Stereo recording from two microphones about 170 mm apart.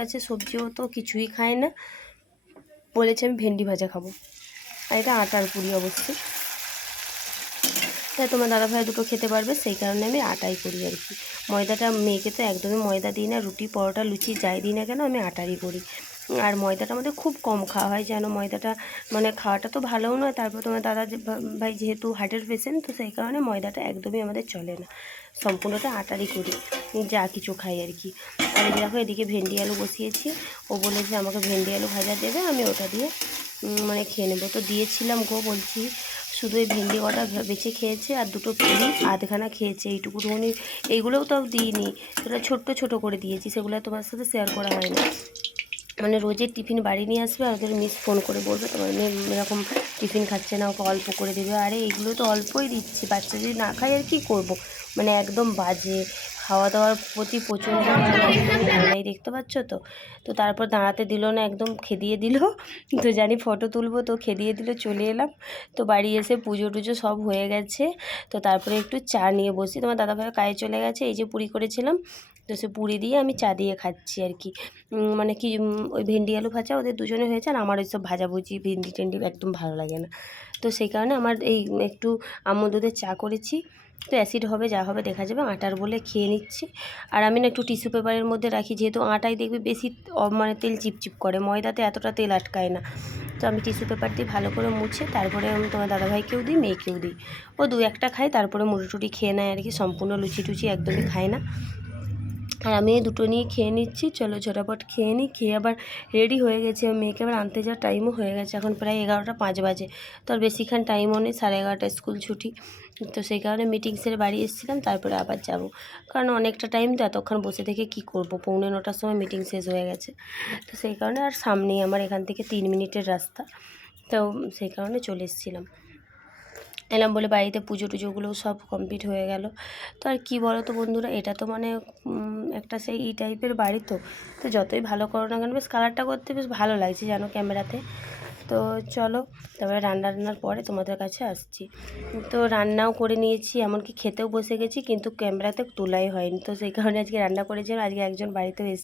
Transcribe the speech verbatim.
আছে, সবজিও তো কিছুই খায় না, বলেছে আমি ভেন্ডি ভাজা খাবো। আর এটা আটার পুরি অবশ্যই, তাই তোমার দাদাভাই দুটো খেতে পারবে, সেই কারণে আমি আটাই করি আর কি। ময়দাটা মেয়েকে তো একদমই ময়দা দিই না, রুটি পরোটা লুচি যাই দিই না কেন আমি আটারই করি। আর ময়দাটা আমাদের খুব কম খাওয়া হয়, যেন ময়দাটা মানে খাওয়াটা তো ভালোও নয়। তারপর তোমার দাদা ভাই যেহেতু হার্টের পেশেন্ট, তো সেই কারণে ময়দাটা একদমই আমাদের চলে না, সম্পূর্ণটা আটারই করি যা কিছু খাই আর কি। আর দেখো এদিকে ভেন্ডি আলু বসিয়েছি, ও বলেছে আমাকে ভেন্ডি আলু ভাজা দেবে, আমি ওটা দিয়ে মানে খেয়ে নেবো। তো দিয়েছিলাম গো, বলছি শুধু এই ভেন্ডি কটা বেছে খেয়েছে আর দুটো পুরি আধখানা খেয়েছে, এইটুকু ধরুন। এইগুলোও তো দিইনি, ওটা ছোট্ট ছোট করে দিয়েছি, সেগুলো তোমার সাথে শেয়ার করা হয় না। মানে রোজের টিফিন বাড়ি নিয়ে আসবে আর ওদের মিস ফোন করে বলবে তোমার মেয়ে এরকম টিফিন খাচ্ছে না, ওকে অল্প করে দেবে। আরে এইগুলো তো অল্পই দিচ্ছি, বাচ্চা যদি না খায় আর কী করবো, মানে একদম বাজে খাওয়া দাওয়ার প্রতি প্রচণ্ড এই দেখতে পাচ্ছ তো। তো তারপর দাঁড়াতে দিল না, একদম খেদিয়ে দিল। তো জানি ফটো তুলবো, তো খেদিয়ে দিল, চলে এলাম। তো বাড়ি এসে পুজো টুজো সব হয়ে গেছে, তো তারপরে একটু চা নিয়ে বসি। তোমার দাদাভাই কাজে চলে গেছে, এই যে পুরি করেছিলাম, তো সে পুরি দিয়ে আমি চা দিয়ে খাচ্ছি আর কি। মানে কি ওই ভেন্ডি আলু ভাজা ওদের দুজনে হয়েছে, আর আমার ওইসব ভাজাভুজি ভেন্ডি টেন্ডি একদম ভালো লাগে না, তো সেই কারণে আমার এই একটু আমুল দুধের চা করেছি। তো অ্যাসিড হবে যা হবে দেখা যাবে, আটার বলে খেয়ে নিচ্ছি। আর আমি না একটু টিস্যু পেপারের মধ্যে রাখি, যেহেতু আটায় দেখবি বেশি মানে তেল চিপচিপ করে, ময়দাতে এতটা তেল আটকায় না। তো আমি টিস্যু পেপার দিয়ে ভালো করে মুছে তারপরে আমি তোমার দাদাভাইকেও দিই, মেয়েকেও দিই। ও দু একটা খাই, তারপরে মুড়ি টুটি খেয়ে নেয় আর কি, সম্পূর্ণ লুচি টুচি একদমই খায় না। আর আমি দুটো নিয়ে খেয়ে নিচ্ছি। চলো ঝটাপট খেয়ে নিই, খেয়ে আবার রেডি হয়ে গেছে, মেয়েকে আবার আনতে যাওয়ার টাইমও হয়ে গেছে, এখন প্রায় এগারোটা পাঁচ বাজে। তো আর বেশিক্ষণ টাইমও নেই, সাড়ে এগারোটা স্কুল ছুটি। তো সেই কারণে মিটিং সেরে বাড়ি এসেছিলাম, তারপরে আবার যাব, কারণ অনেকটা টাইম তো এতক্ষণ বসে থেকে কি করব, পৌনে নটার সময় মিটিং শেষ হয়ে গেছে। তো সেই কারণে আর সামনেই আমার এখান থেকে তিন মিনিটের রাস্তা, তো সেই কারণে চলে এসেছিলাম। এলাম বলে বাড়িতে পুজো টুজোগুলোও সব কমপ্লিট হয়ে গেল। তো আর কী বলো তো বন্ধুরা, এটা তো মানে একটা সেই এই টাইপের বাড়ি, তো তো যতই ভালো করো না কেন বেশ কালারটা করতে বেশ ভালো লাগছে জানো ক্যামেরাতে। তো চলো তারপরে রান্না রান্নার পরে তোমাদের কাছে আসছি। তো রান্নাও করে নিয়েছি, এমনকি খেতেও বসে গেছি, কিন্তু ক্যামেরাতে তোলাই হয়নি। তো সেই কারণে আজকে রান্না করেছিলাম, আজকে একজন বাড়িতেও এসে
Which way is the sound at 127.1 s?
5° left (ahead or behind).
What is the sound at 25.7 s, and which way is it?
Speech, 10° left (ahead or behind).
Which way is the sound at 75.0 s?
10° right (ahead or behind).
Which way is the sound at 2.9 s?
20° left (ahead or behind).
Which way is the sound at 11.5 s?
10° left (ahead or behind).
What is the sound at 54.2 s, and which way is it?
Frying, centre (ahead or behind).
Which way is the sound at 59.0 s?
5° left (ahead or behind).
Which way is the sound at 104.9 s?
15° left (ahead or behind).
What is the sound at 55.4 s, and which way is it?
Speech, 5° left (ahead or behind).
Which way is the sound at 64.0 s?
5° left (ahead or behind).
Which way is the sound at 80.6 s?
Centre (ahead or behind).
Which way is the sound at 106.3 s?
10° left (ahead or behind).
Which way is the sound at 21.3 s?
15° left (ahead or behind).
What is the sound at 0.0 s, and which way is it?
Speech, 15° left (ahead or behind).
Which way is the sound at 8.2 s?
10° left (ahead or behind).